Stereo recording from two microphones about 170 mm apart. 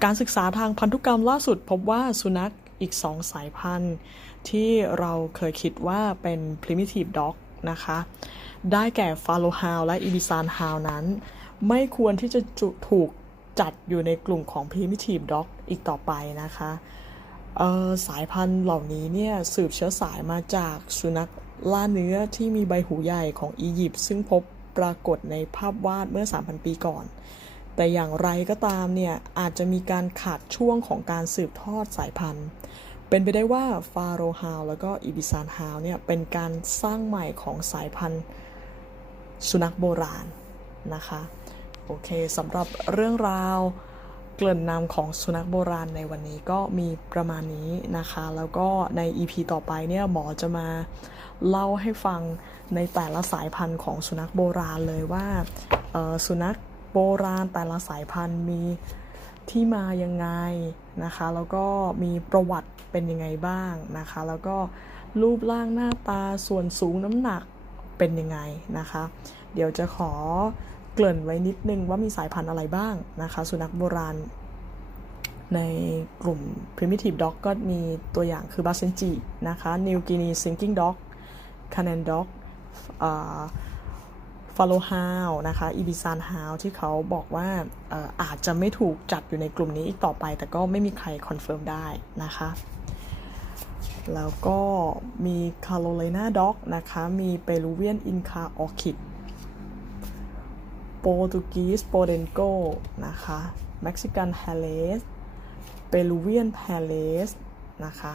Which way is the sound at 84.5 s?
20° right (ahead or behind).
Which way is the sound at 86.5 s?
15° right (ahead or behind).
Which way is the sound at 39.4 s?
20° right (ahead or behind).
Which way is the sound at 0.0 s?
5° left (ahead or behind).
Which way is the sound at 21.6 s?
25° right (ahead or behind).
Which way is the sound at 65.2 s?
10° right (ahead or behind).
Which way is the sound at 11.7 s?
5° right (ahead or behind).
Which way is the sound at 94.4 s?
15° right (ahead or behind).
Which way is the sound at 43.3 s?
10° right (ahead or behind).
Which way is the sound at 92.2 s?
10° right (ahead or behind).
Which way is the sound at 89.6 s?
Centre (ahead or behind).